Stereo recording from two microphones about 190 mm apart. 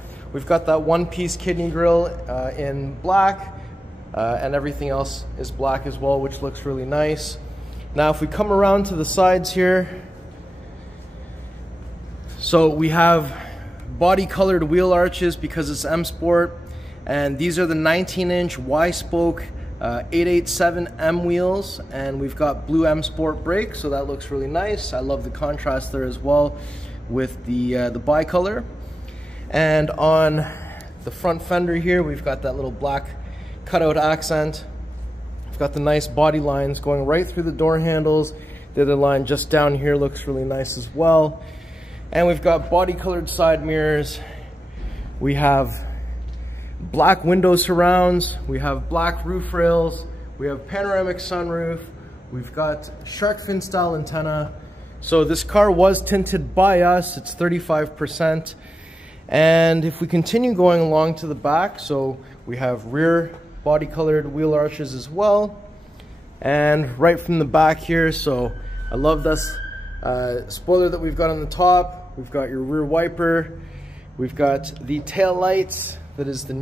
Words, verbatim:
We've got that one-piece kidney grill uh, in black, uh, and everything else is black as well, which looks really nice. Now if we come around to the sides here, so we have body colored wheel arches because it's M Sport, and these are the nineteen inch Y-spoke uh, eight eighty-seven M wheels, and we've got blue M Sport brakes, so that looks really nice. I love the contrast there as well with the, uh, the bicolor. And on the front fender here, we've got that little black cutout accent. We've got the nice body lines going right through the door handles. The other line just down here looks really nice as well. And we've got body colored side mirrors. We have black window surrounds. We have black roof rails. We have panoramic sunroof. We've got shark fin style antenna. So this car was tinted by us. It's thirty-five percent. And if we continue going along to the back, so we have rear body colored wheel arches as well. And right from the back here, so I love this uh, spoiler that we've got on the top. We've got your rear wiper. We've got the tail lights. That is the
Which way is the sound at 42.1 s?
Centre (ahead or behind).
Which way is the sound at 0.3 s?
Centre (ahead or behind).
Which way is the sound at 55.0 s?
5° left (ahead or behind).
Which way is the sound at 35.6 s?
5° left (ahead or behind).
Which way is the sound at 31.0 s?
Centre (ahead or behind).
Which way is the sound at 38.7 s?
10° left (ahead or behind).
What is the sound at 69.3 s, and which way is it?
A man's voice, 15° left (ahead or behind).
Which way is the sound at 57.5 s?
Centre (ahead or behind).